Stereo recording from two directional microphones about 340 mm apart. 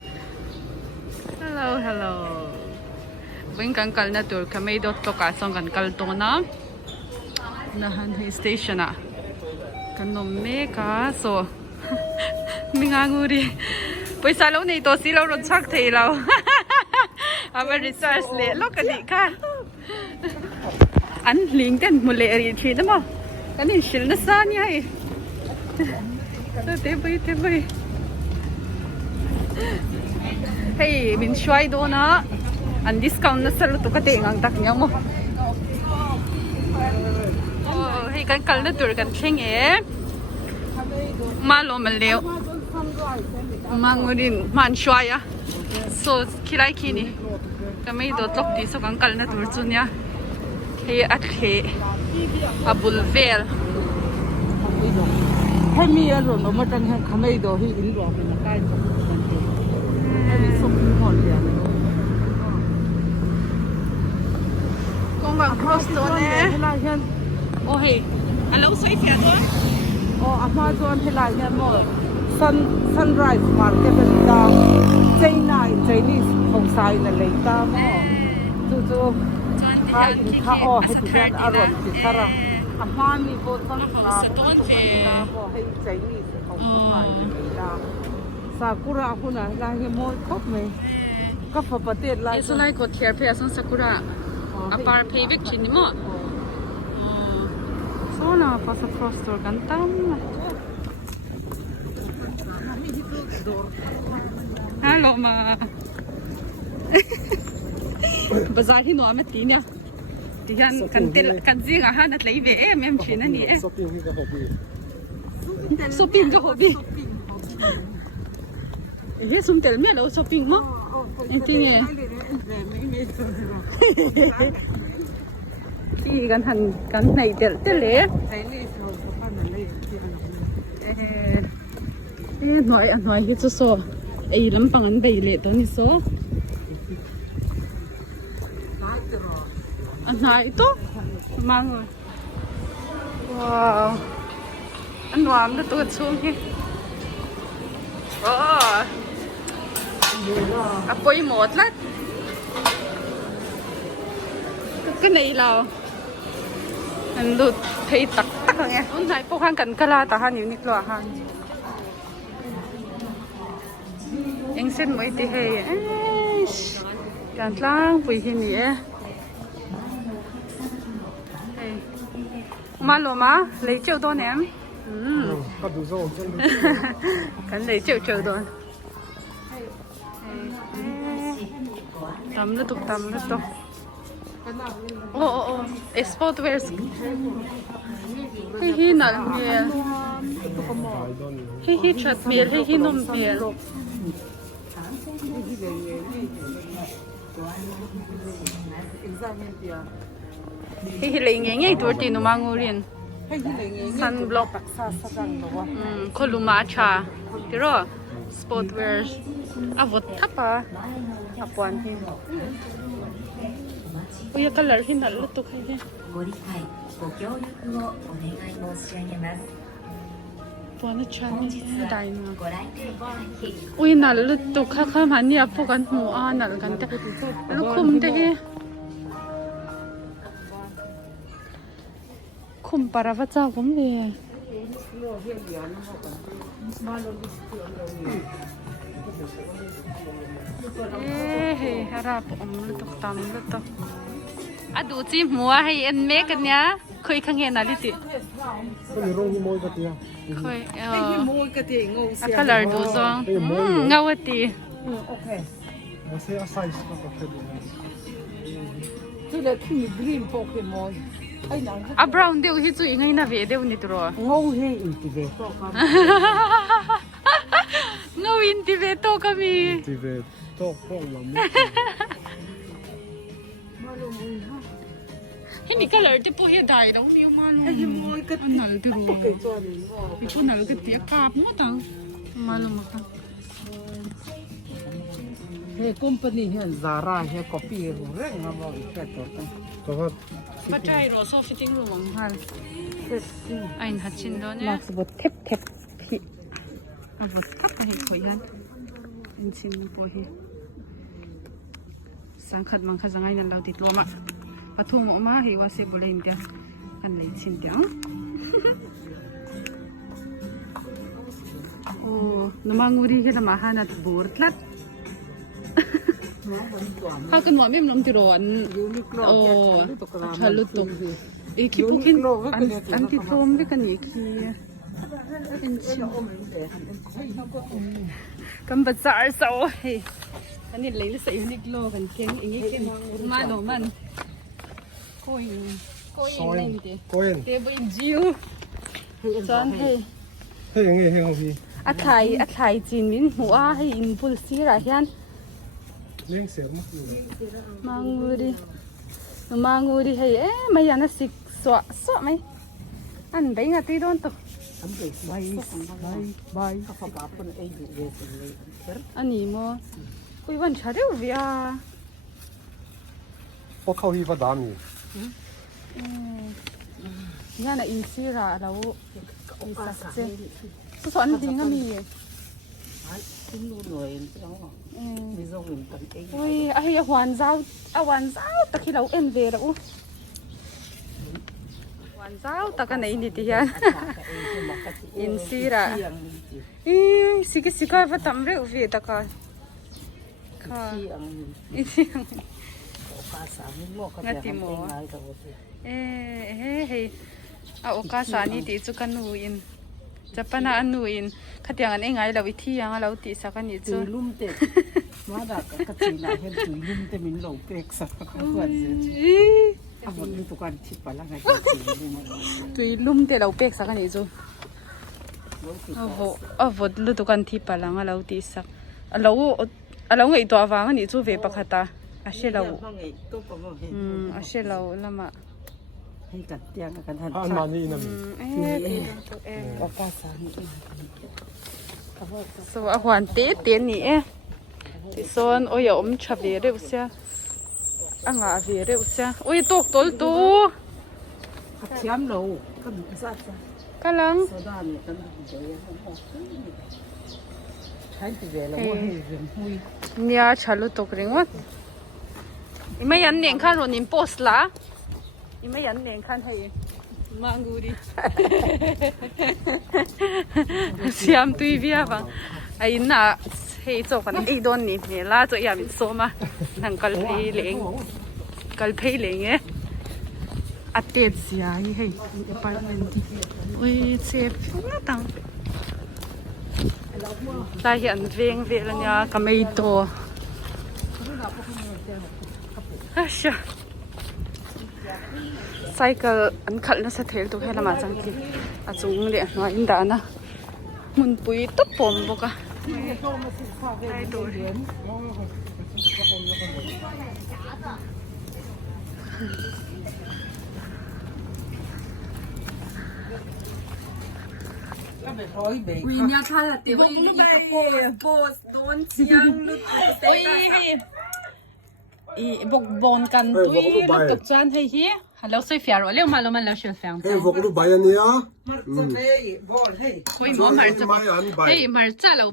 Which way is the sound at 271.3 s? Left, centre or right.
Centre.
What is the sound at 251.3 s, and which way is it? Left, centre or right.
A woman's voice, left.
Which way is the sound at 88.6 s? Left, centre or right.
Centre.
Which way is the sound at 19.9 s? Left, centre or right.
Centre.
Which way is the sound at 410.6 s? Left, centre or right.
Centre.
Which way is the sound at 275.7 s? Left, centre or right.
Centre.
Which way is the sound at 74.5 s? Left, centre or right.
Centre.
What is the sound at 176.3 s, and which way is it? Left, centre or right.
Speech, centre.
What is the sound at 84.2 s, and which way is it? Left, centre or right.
Speech, left.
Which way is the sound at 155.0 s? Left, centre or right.
Centre.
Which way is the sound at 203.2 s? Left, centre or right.
Centre.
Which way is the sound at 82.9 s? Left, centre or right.
Centre.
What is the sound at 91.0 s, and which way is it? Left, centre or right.
Vehicle, left.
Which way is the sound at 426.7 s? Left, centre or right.
Centre.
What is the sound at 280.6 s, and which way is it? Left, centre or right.
A woman's voice, left.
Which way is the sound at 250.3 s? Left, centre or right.
Centre.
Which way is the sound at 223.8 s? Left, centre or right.
Centre.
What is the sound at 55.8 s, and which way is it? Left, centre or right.
Speech, centre.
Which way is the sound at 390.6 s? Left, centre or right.
Centre.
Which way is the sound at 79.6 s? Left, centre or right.
Left.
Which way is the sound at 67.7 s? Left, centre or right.
Centre.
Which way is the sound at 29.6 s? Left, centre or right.
Centre.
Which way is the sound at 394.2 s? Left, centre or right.
Centre.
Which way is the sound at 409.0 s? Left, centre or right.
Left.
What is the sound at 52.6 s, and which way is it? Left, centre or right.
Speech, centre.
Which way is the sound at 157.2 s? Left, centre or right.
Centre.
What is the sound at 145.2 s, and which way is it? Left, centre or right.
A woman's voice, centre.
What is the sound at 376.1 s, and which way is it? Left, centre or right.
Speech, centre.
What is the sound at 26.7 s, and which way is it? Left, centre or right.
Speech, centre.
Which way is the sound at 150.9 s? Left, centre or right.
Centre.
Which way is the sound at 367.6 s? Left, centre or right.
Centre.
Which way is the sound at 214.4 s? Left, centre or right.
Centre.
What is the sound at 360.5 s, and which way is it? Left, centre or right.
Speech, centre.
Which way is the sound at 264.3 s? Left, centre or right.
Centre.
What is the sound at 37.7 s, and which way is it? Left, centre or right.
Speech, centre.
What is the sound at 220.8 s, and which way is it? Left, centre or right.
A woman's voice, right.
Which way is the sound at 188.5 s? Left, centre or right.
Centre.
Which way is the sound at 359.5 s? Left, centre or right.
Left.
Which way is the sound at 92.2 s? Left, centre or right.
Centre.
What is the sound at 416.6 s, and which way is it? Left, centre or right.
Speech, centre.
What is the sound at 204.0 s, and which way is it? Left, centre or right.
A woman's voice, centre.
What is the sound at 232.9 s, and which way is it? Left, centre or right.
Speech, centre.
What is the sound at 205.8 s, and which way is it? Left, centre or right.
A woman's voice, centre.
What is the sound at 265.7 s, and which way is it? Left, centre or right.
Laughter, centre.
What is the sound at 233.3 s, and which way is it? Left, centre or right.
A woman's voice, centre.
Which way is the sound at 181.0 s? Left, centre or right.
Centre.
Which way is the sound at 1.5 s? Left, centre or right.
Centre.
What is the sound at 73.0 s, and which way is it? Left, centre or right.
Speech, centre.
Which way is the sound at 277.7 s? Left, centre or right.
Right.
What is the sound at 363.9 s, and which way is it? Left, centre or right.
Speech, centre.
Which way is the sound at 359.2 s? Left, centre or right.
Centre.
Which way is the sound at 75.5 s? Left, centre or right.
Centre.